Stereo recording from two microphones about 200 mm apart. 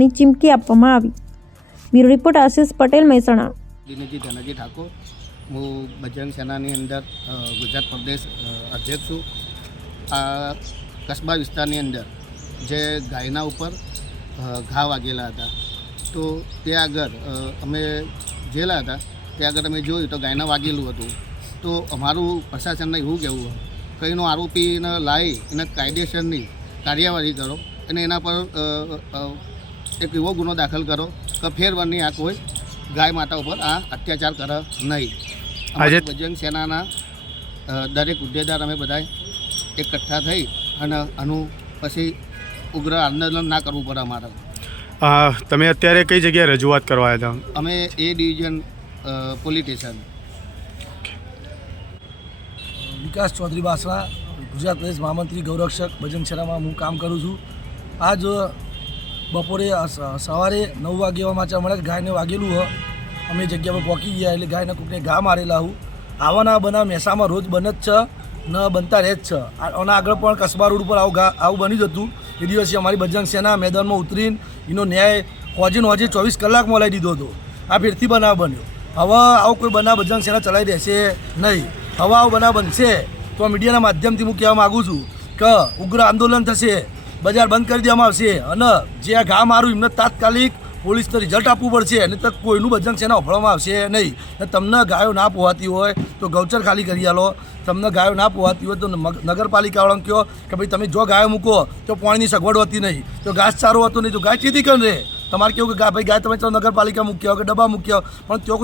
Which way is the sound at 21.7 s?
5° left (ahead or behind).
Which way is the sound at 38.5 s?
5° left (ahead or behind).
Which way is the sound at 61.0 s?
30° left (ahead or behind).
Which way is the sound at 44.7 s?
5° left (ahead or behind).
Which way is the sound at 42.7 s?
5° left (ahead or behind).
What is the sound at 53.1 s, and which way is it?
Speech, 30° left (ahead or behind).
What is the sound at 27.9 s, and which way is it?
Speech, 5° left (ahead or behind).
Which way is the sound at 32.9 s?
5° left (ahead or behind).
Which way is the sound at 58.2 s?
Centre (ahead or behind).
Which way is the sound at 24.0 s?
5° left (ahead or behind).